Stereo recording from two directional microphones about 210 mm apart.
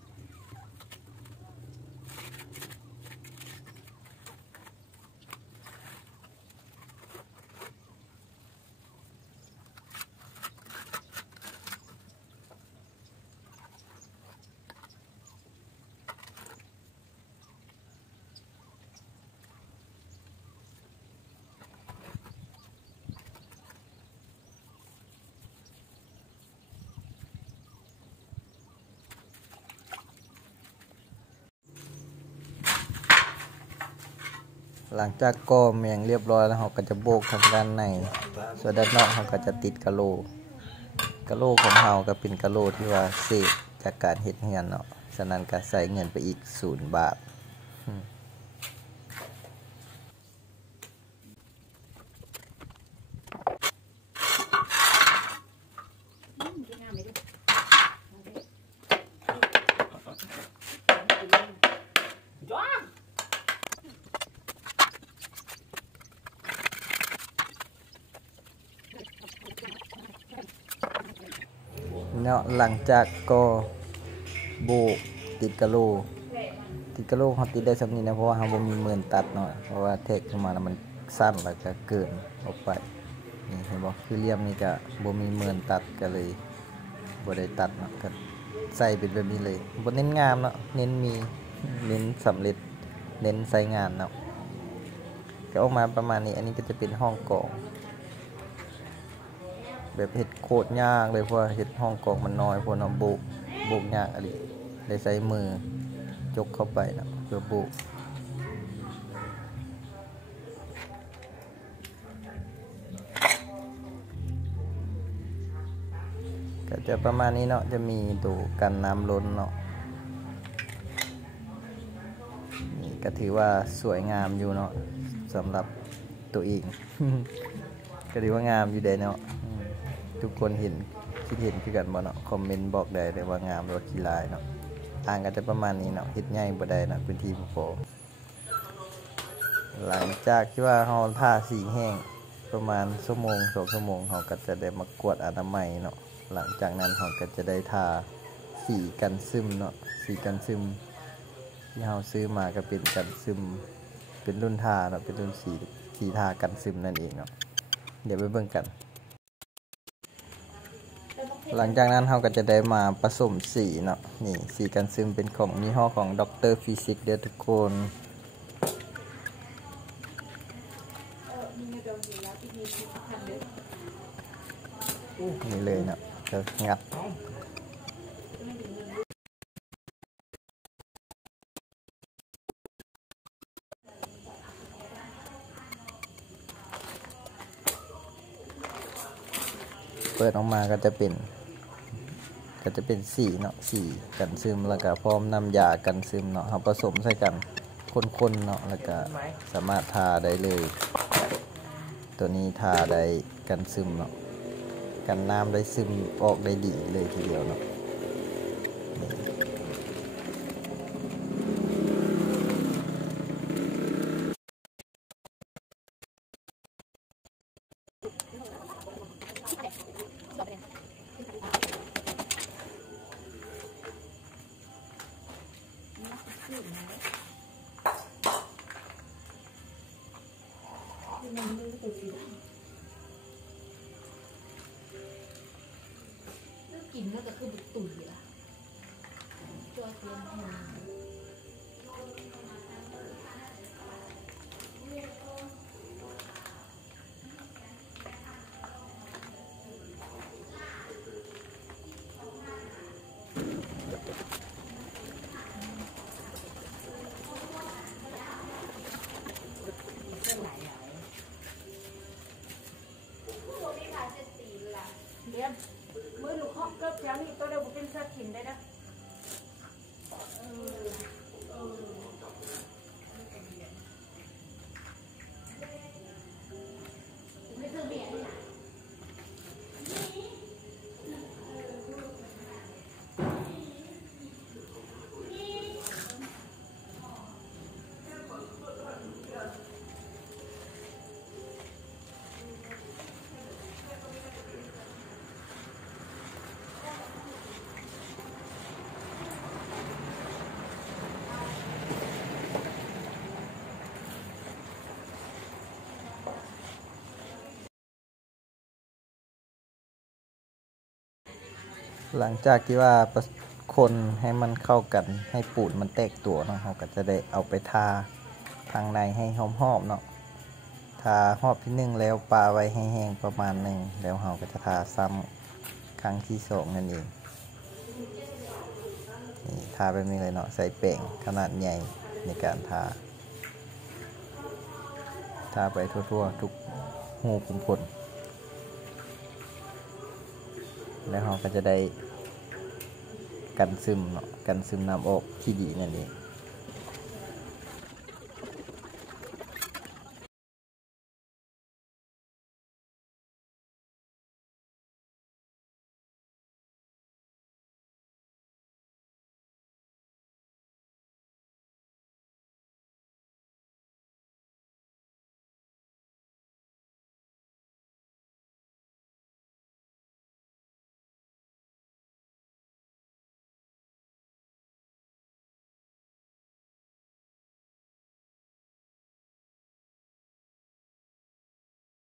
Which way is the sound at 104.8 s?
15° right (ahead or behind).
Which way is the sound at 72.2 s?
15° right (ahead or behind).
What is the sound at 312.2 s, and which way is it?
Speech, 15° right (ahead or behind).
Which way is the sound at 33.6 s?
10° right (ahead or behind).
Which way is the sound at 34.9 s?
15° right (ahead or behind).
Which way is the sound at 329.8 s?
10° right (ahead or behind).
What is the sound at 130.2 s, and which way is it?
Speech, 15° right (ahead or behind).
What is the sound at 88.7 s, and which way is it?
Speech, 15° right (ahead or behind).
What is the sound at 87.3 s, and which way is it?
Speech, 15° right (ahead or behind).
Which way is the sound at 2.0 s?
10° left (ahead or behind).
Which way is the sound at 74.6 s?
20° right (ahead or behind).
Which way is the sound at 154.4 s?
15° right (ahead or behind).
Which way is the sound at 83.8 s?
15° right (ahead or behind).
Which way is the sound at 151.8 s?
15° right (ahead or behind).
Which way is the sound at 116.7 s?
10° right (ahead or behind).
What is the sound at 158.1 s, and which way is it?
Speech, 15° right (ahead or behind).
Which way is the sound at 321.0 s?
20° right (ahead or behind).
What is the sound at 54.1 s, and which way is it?
Dishes, 10° right (ahead or behind).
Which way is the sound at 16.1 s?
15° left (ahead or behind).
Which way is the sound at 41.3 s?
15° right (ahead or behind).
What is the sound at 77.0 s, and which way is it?
Speech, 15° right (ahead or behind).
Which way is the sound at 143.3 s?
15° right (ahead or behind).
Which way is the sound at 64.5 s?
10° right (ahead or behind).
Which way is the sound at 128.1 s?
10° right (ahead or behind).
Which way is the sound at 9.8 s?
15° left (ahead or behind).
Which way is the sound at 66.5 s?
Centre (ahead or behind).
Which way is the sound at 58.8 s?
Centre (ahead or behind).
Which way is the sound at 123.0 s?
10° right (ahead or behind).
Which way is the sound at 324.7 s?
Centre (ahead or behind).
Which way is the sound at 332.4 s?
15° right (ahead or behind).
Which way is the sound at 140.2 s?
15° right (ahead or behind).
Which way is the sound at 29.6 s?
20° right (ahead or behind).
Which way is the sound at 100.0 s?
15° right (ahead or behind).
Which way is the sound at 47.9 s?
5° right (ahead or behind).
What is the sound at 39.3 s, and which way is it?
Speech, 15° right (ahead or behind).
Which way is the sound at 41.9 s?
15° right (ahead or behind).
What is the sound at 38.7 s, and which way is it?
Speech, 5° left (ahead or behind).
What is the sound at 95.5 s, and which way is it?
Speech, 15° right (ahead or behind).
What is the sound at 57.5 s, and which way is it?
Dishes, 15° right (ahead or behind).